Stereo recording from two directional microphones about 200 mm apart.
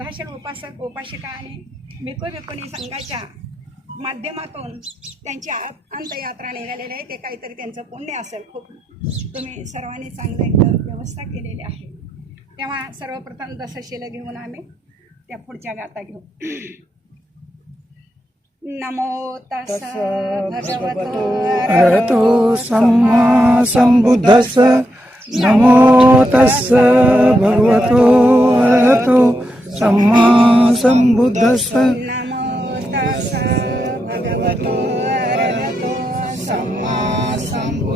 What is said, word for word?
भाषण उपासक उपासिका आणि भिक्खू भिक्खुनी संघाच्या माध्यमातून त्यांची अंतयात्रा निघालेली आहे. ते काहीतरी त्यांचं पुण्य असेल. खूप तुम्ही सर्वांनी चांगलं एकदम व्यवस्था केलेली आहे. तेव्हा सर्वप्रथम दशशिला घेऊन आम्ही त्या पुढच्या गाथा घेऊ. नमो तस् भगवतो अरहतो सम्मा संबुद्धस्स. नमो तस् भगवतो अरहतो सम्मा संबुद्धस्स. नमो तस् भगवतो अरहतो सम्मा संबुद्धस्स.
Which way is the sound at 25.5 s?
10° right (ahead or behind).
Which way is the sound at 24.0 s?
20° right (ahead or behind).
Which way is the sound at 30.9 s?
35° right (ahead or behind).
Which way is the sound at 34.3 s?
50° right (ahead or behind).